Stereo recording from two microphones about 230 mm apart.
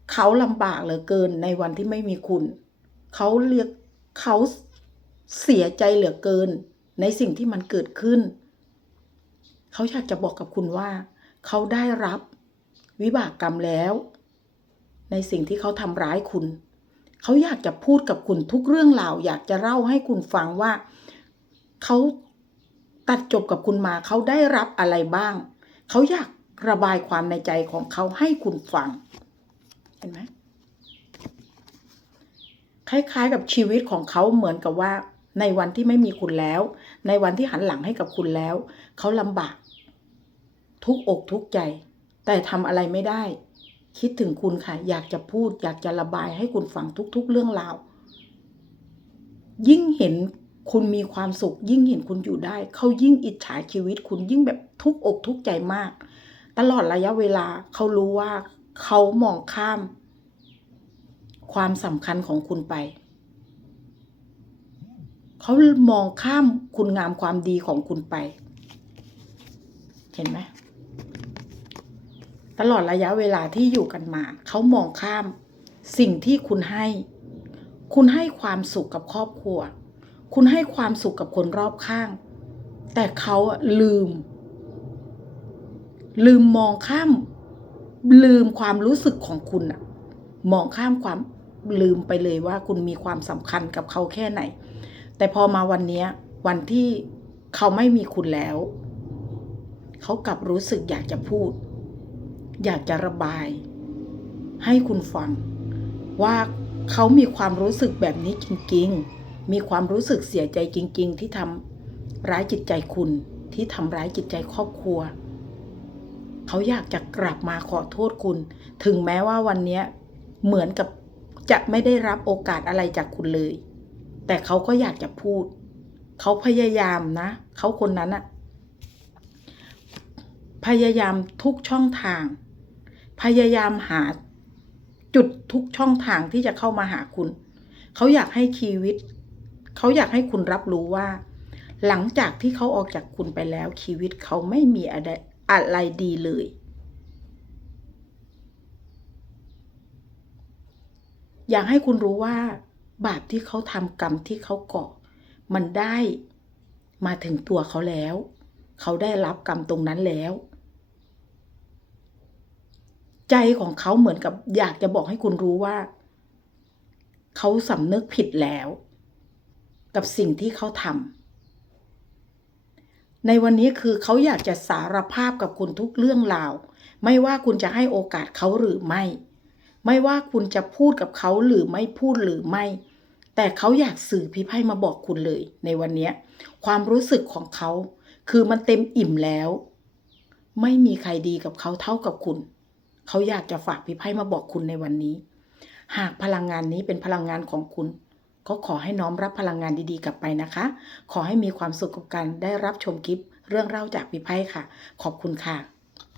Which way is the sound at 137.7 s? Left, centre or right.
Centre.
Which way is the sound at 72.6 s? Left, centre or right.
Centre.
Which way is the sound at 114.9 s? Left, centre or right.
Centre.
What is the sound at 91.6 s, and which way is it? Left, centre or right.
A woman's voice, centre.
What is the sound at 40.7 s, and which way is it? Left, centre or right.
Speech, centre.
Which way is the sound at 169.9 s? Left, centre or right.
Centre.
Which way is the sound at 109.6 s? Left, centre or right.
Centre.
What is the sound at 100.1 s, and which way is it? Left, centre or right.
A woman's voice, centre.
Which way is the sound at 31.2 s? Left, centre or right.
Left.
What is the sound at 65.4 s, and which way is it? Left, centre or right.
A woman's voice, centre.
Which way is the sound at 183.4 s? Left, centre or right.
Centre.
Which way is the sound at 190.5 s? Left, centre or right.
Centre.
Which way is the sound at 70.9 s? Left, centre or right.
Centre.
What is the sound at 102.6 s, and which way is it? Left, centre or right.
A woman's voice, centre.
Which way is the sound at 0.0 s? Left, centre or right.
Centre.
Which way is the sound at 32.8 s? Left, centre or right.
Centre.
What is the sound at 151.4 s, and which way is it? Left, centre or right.
Speech, centre.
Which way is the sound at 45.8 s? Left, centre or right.
Centre.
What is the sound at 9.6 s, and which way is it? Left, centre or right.
A woman's voice, centre.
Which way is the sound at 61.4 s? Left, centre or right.
Centre.